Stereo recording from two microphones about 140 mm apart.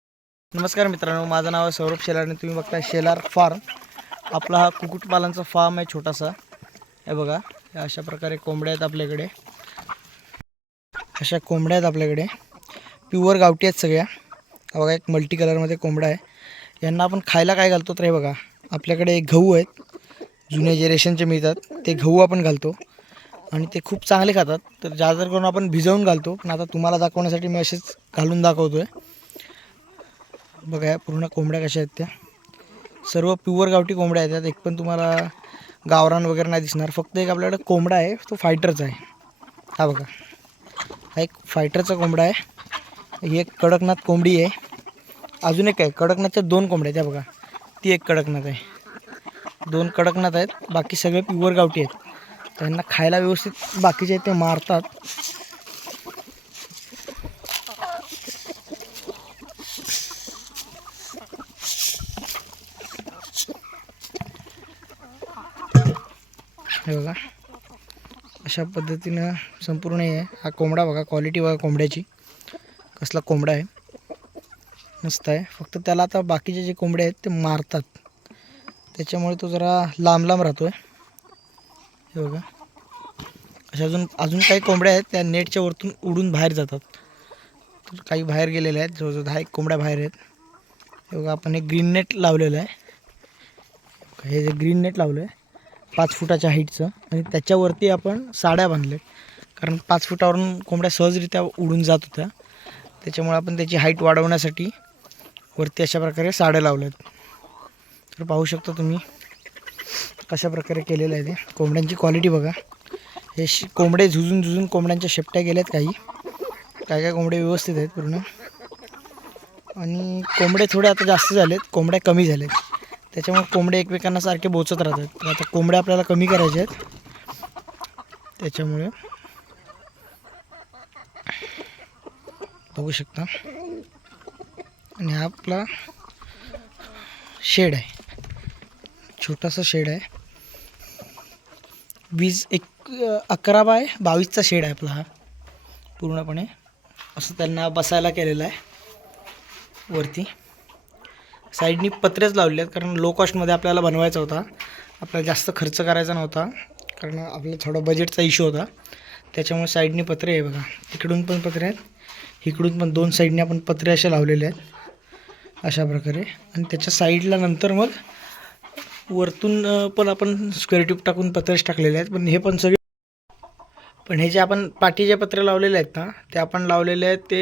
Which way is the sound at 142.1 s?
35° left (ahead or behind).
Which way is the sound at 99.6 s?
Centre (ahead or behind).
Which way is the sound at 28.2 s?
Centre (ahead or behind).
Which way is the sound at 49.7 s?
Centre (ahead or behind).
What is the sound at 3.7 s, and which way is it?
Chicken, 55° left (ahead or behind).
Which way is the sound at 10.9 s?
Centre (ahead or behind).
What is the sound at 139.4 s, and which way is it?
Speech, 30° left (ahead or behind).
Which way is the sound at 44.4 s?
5° right (ahead or behind).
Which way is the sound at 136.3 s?
Centre (ahead or behind).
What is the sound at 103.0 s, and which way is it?
Speech, 5° left (ahead or behind).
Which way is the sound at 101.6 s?
25° right (ahead or behind).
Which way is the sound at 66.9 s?
5° left (ahead or behind).